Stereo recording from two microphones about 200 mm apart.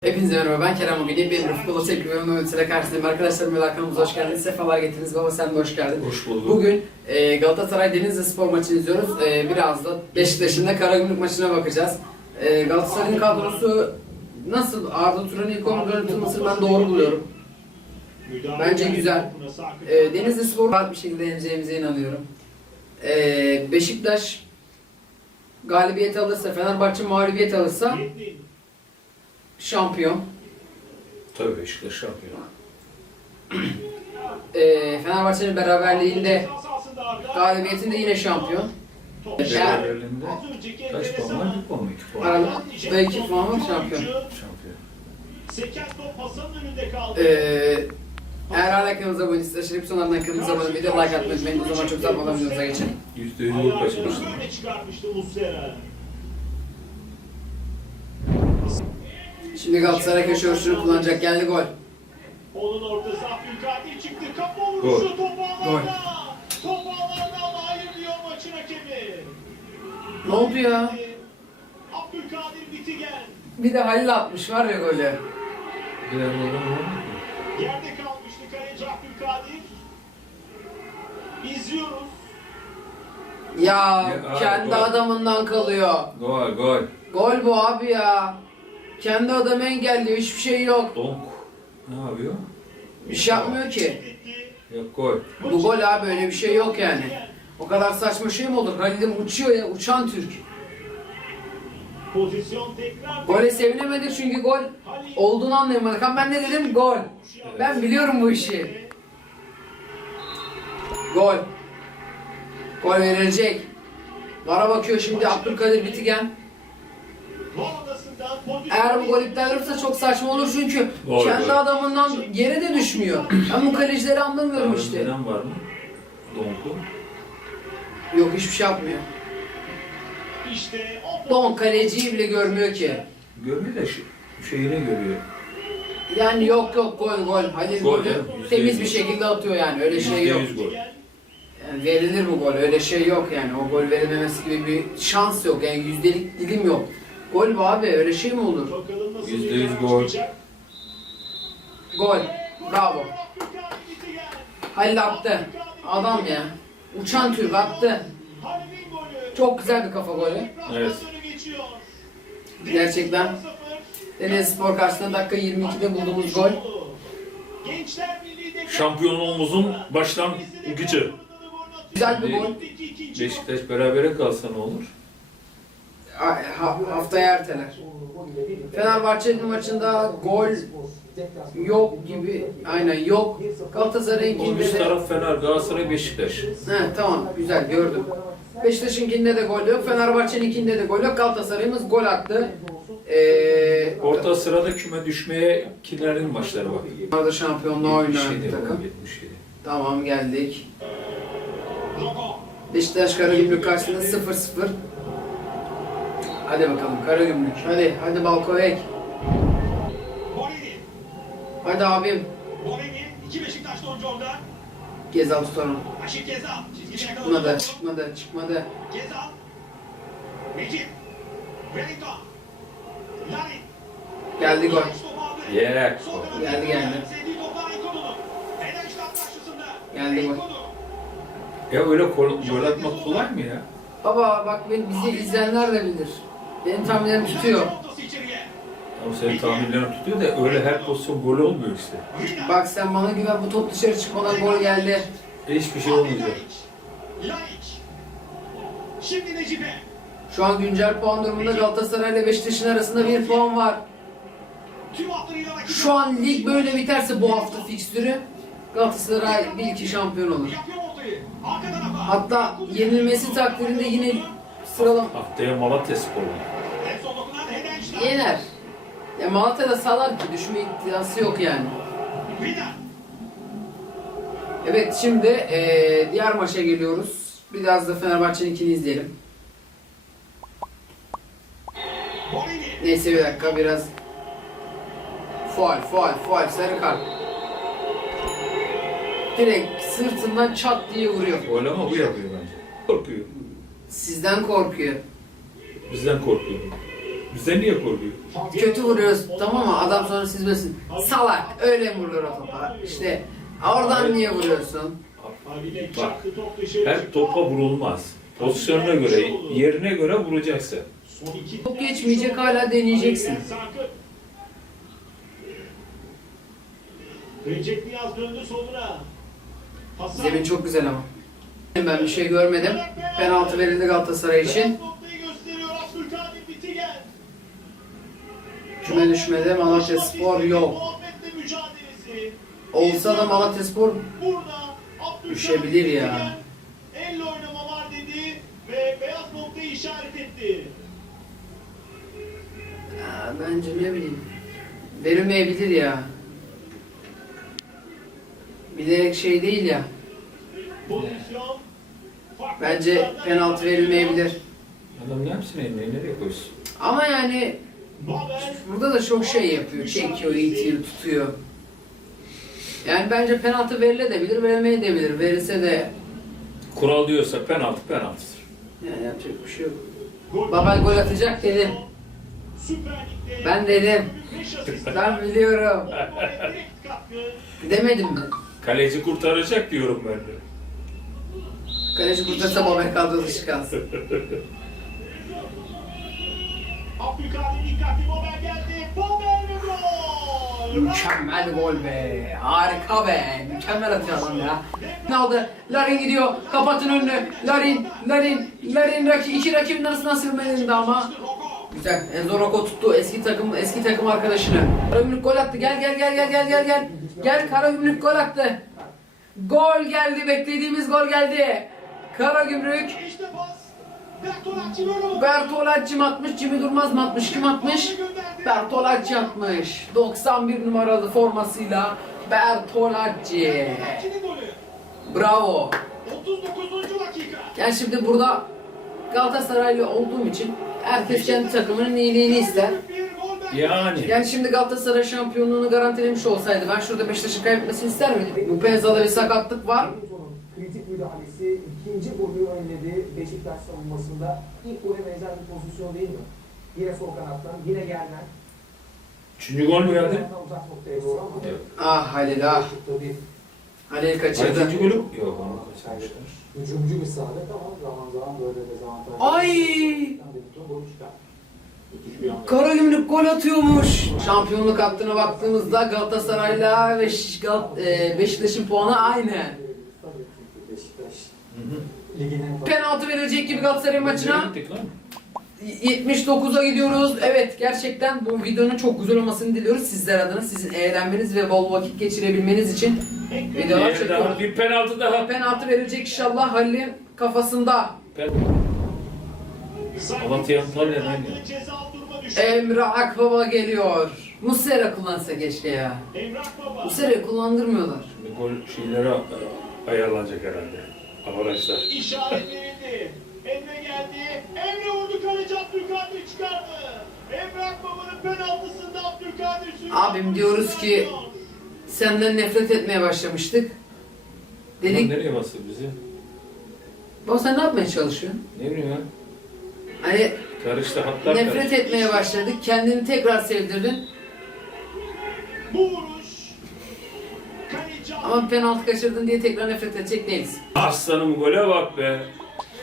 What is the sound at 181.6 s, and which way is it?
A man's voice, 5° right (ahead or behind).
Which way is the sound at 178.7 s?
5° right (ahead or behind).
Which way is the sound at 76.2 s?
10° right (ahead or behind).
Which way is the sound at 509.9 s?
5° right (ahead or behind).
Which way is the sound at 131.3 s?
5° right (ahead or behind).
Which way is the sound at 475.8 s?
5° right (ahead or behind).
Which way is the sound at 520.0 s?
5° right (ahead or behind).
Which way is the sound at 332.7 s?
5° right (ahead or behind).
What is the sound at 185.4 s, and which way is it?
A man's voice, 5° right (ahead or behind).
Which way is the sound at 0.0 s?
5° right (ahead or behind).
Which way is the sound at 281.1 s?
Centre (ahead or behind).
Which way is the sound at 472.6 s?
5° right (ahead or behind).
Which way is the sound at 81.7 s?
10° right (ahead or behind).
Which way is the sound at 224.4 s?
5° right (ahead or behind).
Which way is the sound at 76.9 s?
10° right (ahead or behind).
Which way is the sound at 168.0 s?
10° right (ahead or behind).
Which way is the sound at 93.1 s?
5° right (ahead or behind).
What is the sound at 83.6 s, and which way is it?
Speech, 5° right (ahead or behind).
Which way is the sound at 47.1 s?
5° right (ahead or behind).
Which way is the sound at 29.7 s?
5° right (ahead or behind).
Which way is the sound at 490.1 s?
5° right (ahead or behind).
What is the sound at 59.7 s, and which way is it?
Speech, 5° right (ahead or behind).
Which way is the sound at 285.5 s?
5° right (ahead or behind).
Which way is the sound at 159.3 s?
5° right (ahead or behind).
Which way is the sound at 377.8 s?
5° right (ahead or behind).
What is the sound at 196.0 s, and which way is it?
A man's voice, 5° right (ahead or behind).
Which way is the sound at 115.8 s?
5° right (ahead or behind).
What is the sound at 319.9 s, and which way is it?
A man's voice, 5° right (ahead or behind).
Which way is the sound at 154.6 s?
5° right (ahead or behind).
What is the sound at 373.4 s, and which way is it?
A man's voice, 5° right (ahead or behind).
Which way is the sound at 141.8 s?
5° right (ahead or behind).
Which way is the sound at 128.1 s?
5° right (ahead or behind).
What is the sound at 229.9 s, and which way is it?
A man's voice, 5° right (ahead or behind).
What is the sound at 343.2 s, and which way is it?
Speech, 5° right (ahead or behind).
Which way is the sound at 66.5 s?
5° right (ahead or behind).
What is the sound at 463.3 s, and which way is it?
A man's voice, 5° right (ahead or behind).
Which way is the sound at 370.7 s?
5° right (ahead or behind).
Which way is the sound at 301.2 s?
5° right (ahead or behind).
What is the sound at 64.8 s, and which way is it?
A child's voice, 5° right (ahead or behind).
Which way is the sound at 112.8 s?
5° right (ahead or behind).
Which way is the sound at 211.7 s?
5° right (ahead or behind).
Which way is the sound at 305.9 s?
5° right (ahead or behind).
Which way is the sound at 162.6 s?
5° right (ahead or behind).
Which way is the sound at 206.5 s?
5° right (ahead or behind).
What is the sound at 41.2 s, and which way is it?
A man's voice, 5° right (ahead or behind).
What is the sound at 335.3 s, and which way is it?
Speech, 5° right (ahead or behind).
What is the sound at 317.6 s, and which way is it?
Speech, 5° right (ahead or behind).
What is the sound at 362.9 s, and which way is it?
Speech, 5° right (ahead or behind).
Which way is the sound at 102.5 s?
10° right (ahead or behind).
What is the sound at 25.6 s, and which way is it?
Speech, 5° right (ahead or behind).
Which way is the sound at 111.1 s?
5° right (ahead or behind).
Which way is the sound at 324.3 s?
5° right (ahead or behind).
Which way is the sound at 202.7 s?
5° right (ahead or behind).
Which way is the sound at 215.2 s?
5° right (ahead or behind).